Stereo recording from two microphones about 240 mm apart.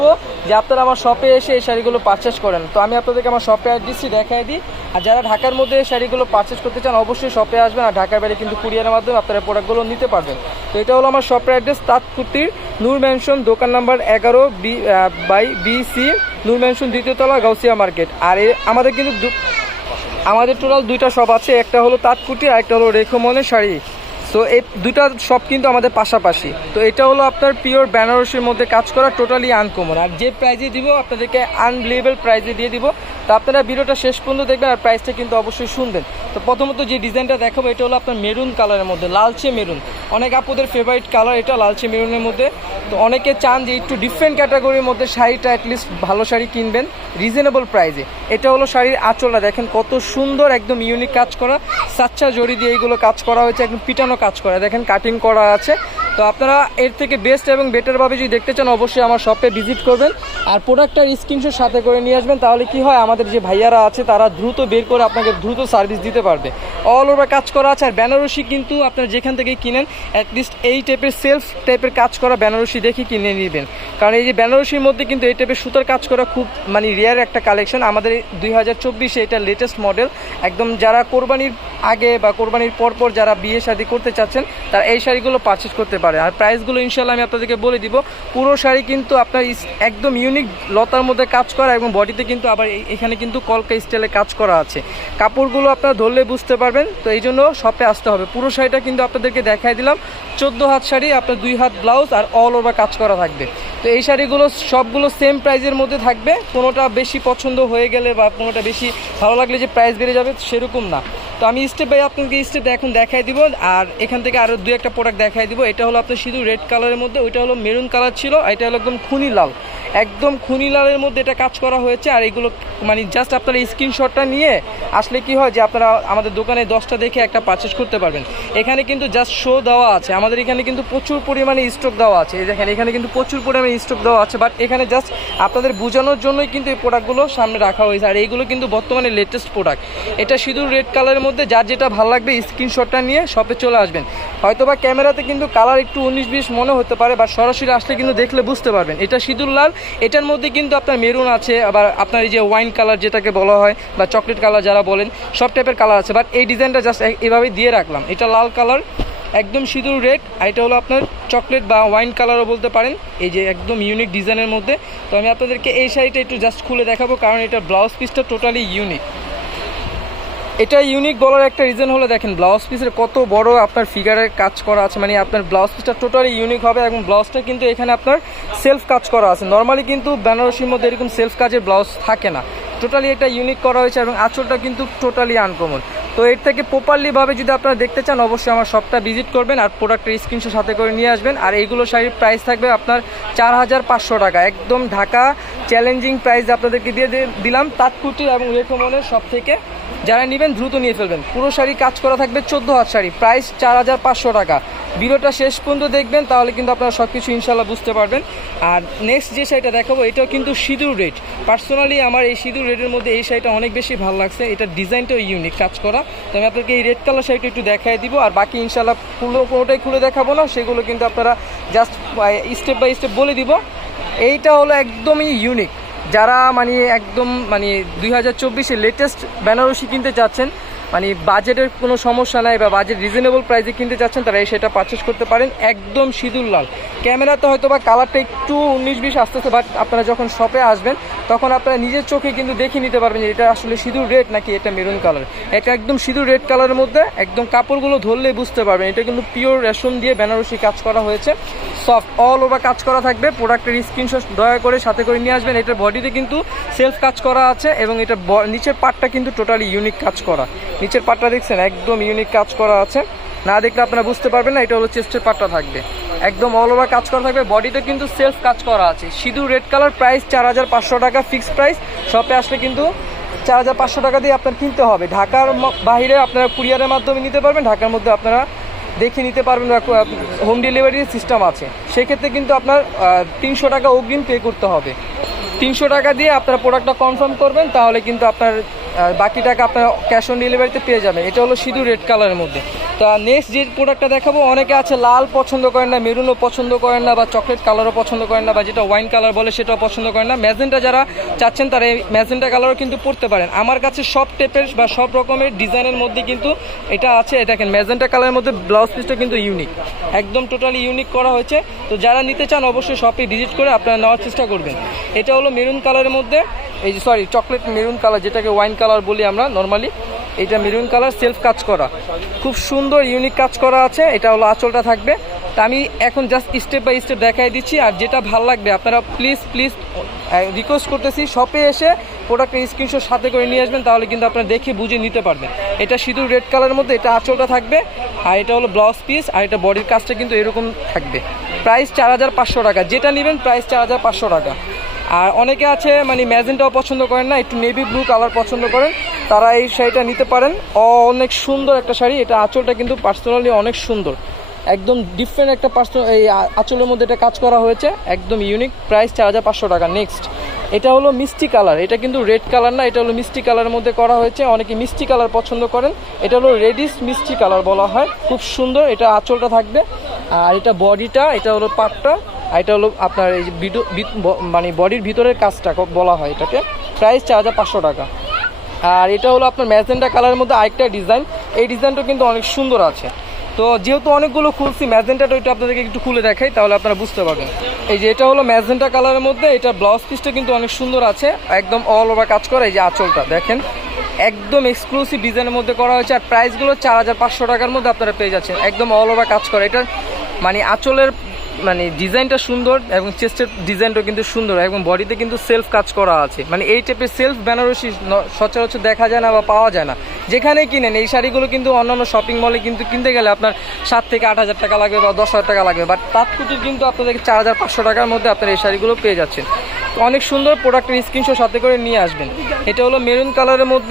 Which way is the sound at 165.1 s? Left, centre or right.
Left.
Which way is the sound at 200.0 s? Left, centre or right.
Centre.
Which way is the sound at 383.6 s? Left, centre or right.
Left.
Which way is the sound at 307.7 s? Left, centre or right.
Centre.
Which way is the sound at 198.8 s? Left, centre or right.
Left.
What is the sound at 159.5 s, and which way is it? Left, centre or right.
Speech, left.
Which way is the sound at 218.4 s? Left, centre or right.
Centre.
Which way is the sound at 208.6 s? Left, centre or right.
Left.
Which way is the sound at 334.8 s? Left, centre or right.
Centre.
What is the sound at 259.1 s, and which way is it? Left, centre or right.
Speech, centre.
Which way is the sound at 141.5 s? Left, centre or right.
Left.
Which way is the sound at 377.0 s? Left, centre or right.
Centre.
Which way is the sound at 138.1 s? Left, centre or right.
Centre.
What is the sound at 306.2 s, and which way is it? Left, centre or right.
Speech, left.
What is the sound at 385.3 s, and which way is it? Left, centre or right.
Speech, left.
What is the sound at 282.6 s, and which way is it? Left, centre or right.
Speech, centre.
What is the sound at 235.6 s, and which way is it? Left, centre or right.
Speech, left.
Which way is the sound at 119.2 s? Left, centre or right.
Centre.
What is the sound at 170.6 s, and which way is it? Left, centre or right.
Speech, centre.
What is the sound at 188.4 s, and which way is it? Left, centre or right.
Speech, centre.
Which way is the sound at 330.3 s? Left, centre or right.
Centre.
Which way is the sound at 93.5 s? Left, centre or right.
Centre.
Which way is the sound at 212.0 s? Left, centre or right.
Left.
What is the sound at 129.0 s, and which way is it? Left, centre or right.
Speech, left.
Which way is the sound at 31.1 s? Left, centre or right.
Centre.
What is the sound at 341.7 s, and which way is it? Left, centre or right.
Speech, centre.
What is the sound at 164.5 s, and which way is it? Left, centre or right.
Speech, left.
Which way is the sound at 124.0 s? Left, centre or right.
Centre.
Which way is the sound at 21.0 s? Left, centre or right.
Centre.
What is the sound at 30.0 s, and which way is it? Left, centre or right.
Speech, left.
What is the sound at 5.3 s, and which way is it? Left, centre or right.
Speech, centre.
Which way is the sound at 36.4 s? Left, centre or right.
Centre.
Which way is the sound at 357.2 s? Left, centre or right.
Centre.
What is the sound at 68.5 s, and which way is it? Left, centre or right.
Speech, left.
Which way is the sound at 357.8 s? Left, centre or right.
Centre.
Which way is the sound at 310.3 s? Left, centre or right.
Left.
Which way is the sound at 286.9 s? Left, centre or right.
Right.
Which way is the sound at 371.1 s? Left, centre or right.
Centre.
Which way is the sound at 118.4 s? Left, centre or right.
Centre.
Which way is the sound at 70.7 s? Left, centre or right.
Left.